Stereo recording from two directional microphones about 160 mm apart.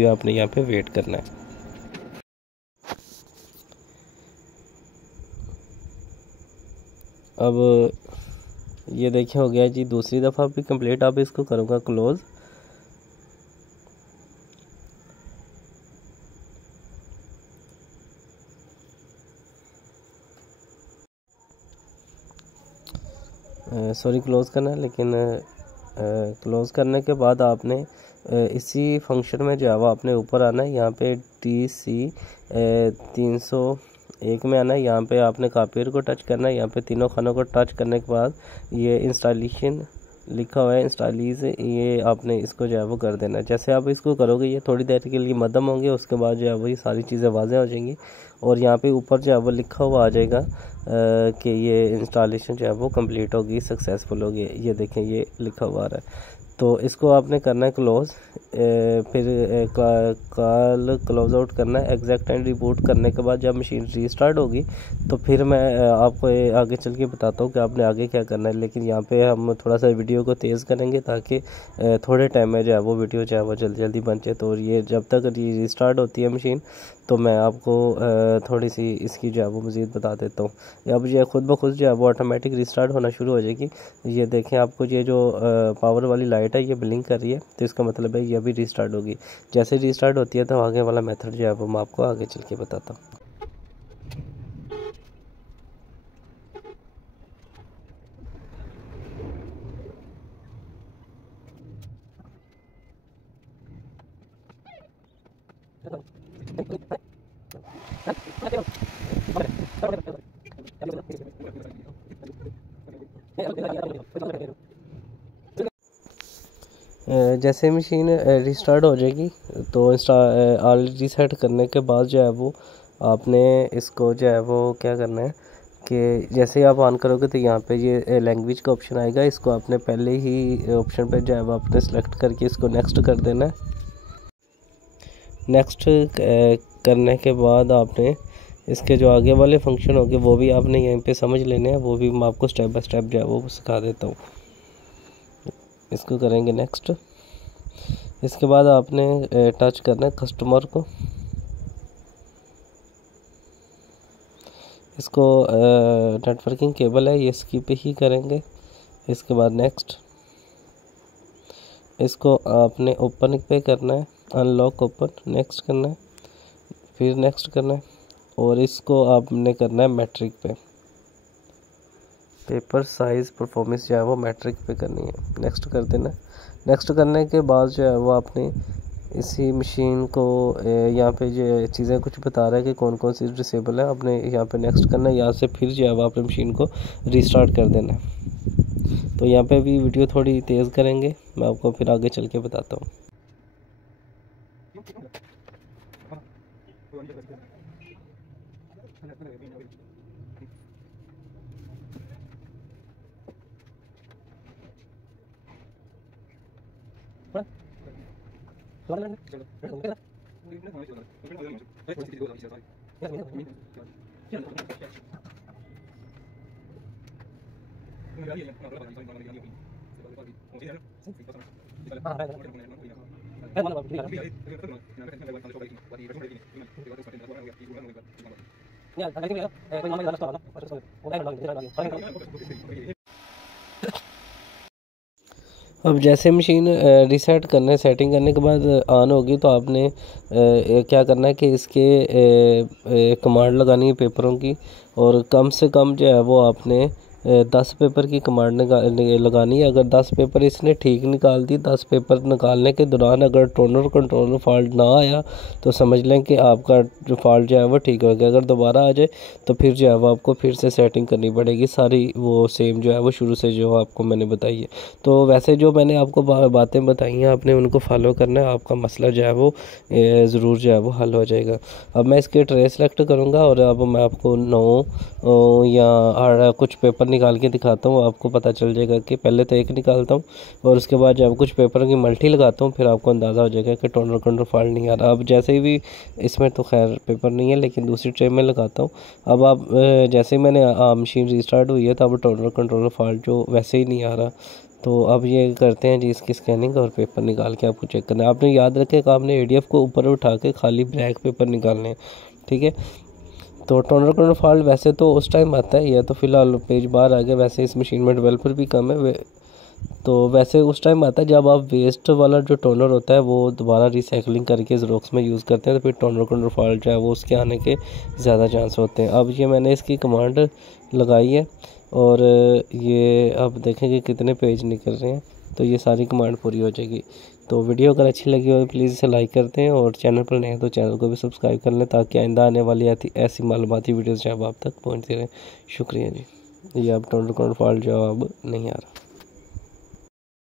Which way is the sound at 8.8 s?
30° left (ahead or behind).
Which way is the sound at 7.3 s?
30° left (ahead or behind).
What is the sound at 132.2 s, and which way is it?
Speech, 20° left (ahead or behind).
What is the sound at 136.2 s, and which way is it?
Speech, 50° left (ahead or behind).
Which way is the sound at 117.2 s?
20° left (ahead or behind).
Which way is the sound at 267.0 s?
75° left (ahead or behind).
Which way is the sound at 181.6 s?
20° left (ahead or behind).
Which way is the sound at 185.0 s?
30° left (ahead or behind).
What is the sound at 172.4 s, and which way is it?
Speech, 10° left (ahead or behind).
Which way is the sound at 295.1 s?
50° left (ahead or behind).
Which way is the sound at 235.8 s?
50° left (ahead or behind).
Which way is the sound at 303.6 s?
45° left (ahead or behind).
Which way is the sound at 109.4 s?
15° right (ahead or behind).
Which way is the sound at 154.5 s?
40° left (ahead or behind).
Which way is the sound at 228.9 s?
10° right (ahead or behind).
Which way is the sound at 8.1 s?
20° left (ahead or behind).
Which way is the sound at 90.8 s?
20° left (ahead or behind).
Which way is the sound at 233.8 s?
5° right (ahead or behind).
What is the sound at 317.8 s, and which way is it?
Speech, 40° left (ahead or behind).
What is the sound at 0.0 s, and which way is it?
Speech, 55° left (ahead or behind).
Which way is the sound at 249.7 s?
40° left (ahead or behind).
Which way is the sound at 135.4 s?
50° left (ahead or behind).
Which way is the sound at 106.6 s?
5° right (ahead or behind).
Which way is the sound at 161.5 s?
40° left (ahead or behind).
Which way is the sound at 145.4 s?
40° left (ahead or behind).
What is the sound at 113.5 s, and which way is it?
Speech, 15° right (ahead or behind).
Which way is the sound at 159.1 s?
40° left (ahead or behind).